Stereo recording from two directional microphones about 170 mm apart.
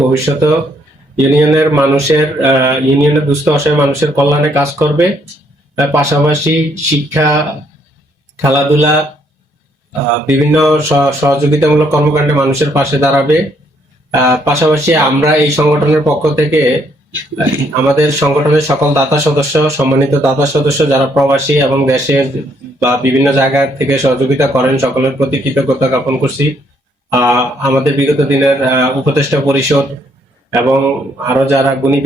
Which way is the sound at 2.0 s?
15° right (ahead or behind).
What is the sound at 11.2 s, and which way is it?
Speech, 20° right (ahead or behind).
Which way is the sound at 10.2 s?
Centre (ahead or behind).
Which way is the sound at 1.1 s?
Centre (ahead or behind).